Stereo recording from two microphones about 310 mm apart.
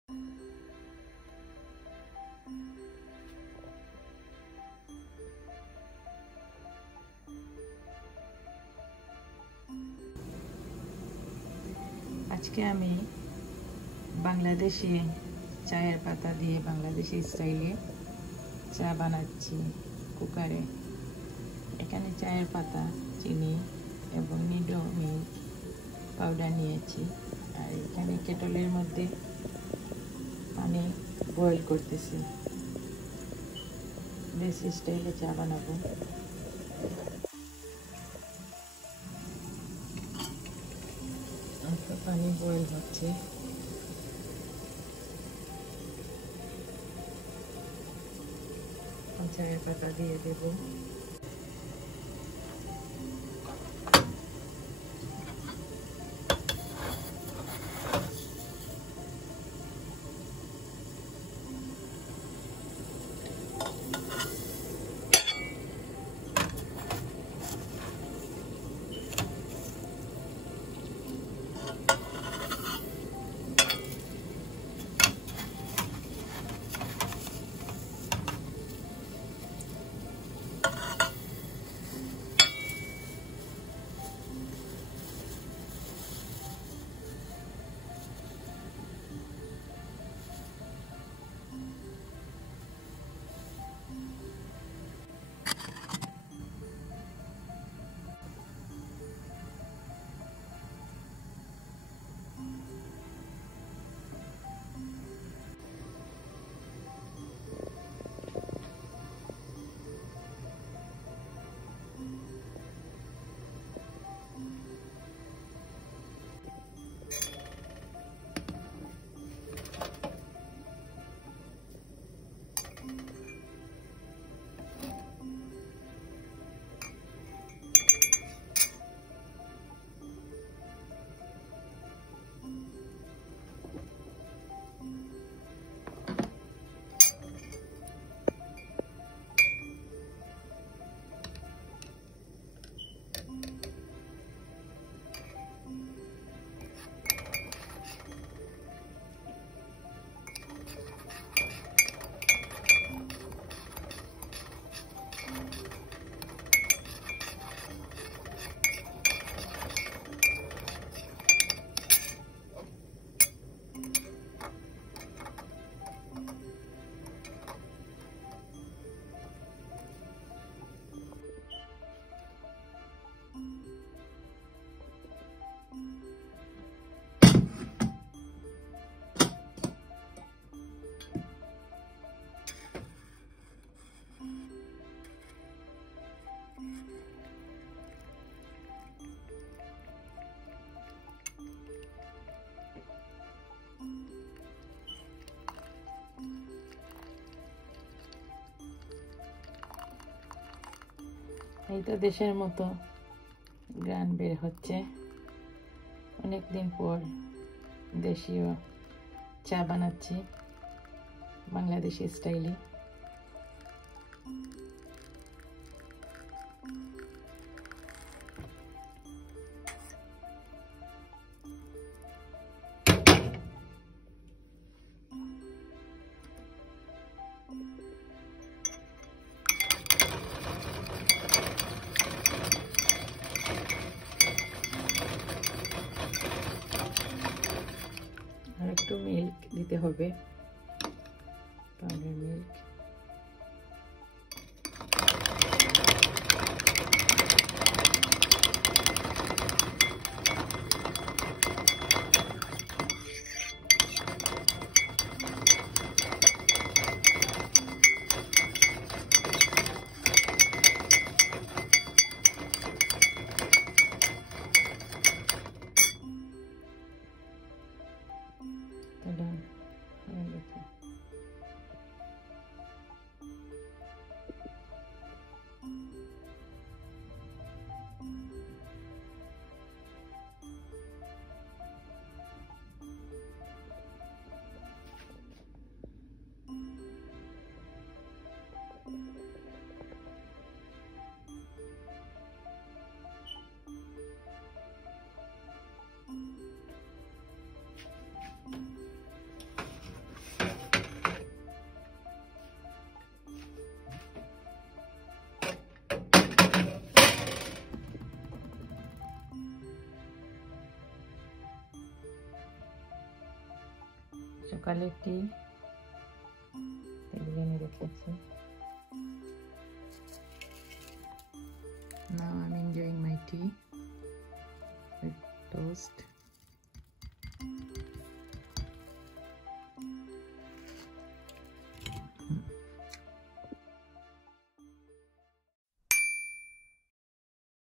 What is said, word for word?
আজকে আমি বাংলাদেশি চায়ের পাতা দিয়ে বাংলাদেশি স্টাইলে চা বানাচ্ছি কুকারে। এখানে চায়ের পাতা, চিনি এবং নিডো মিল্ক পাউডার নিয়েছি। আর এখানে কেটলের মধ্যে পানি বয়েল করতেছি। দেশি স্টাইলে চা বানাবো। পানি বয়েল হচ্ছে। চায়ের পাতা দিয়ে দেব। এই তো দেশের মতো গান বের হচ্ছে অনেকদিন পর। দেশীয় চা বানাচ্ছি বাংলাদেশি স্টাইলে। আর একটু মিল্ক দিতে হবে, পাউডার মিল্ক। সকালে টি এনে রেখেছি। Now I'm enjoying my tea with toast.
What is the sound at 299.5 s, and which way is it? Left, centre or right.
Music, centre.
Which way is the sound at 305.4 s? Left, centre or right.
Centre.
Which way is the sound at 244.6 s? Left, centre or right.
Centre.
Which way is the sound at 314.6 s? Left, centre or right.
Right.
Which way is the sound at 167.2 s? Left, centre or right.
Centre.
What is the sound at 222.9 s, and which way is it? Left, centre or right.
Music, centre.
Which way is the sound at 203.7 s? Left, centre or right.
Centre.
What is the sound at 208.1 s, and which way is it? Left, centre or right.
A woman's voice, centre.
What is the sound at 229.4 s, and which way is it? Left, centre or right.
Clink, centre.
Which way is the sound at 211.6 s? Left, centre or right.
Centre.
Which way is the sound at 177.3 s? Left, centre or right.
Centre.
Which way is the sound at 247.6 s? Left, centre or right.
Centre.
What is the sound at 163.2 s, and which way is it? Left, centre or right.
Tick-tock, centre.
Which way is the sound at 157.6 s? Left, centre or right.
Centre.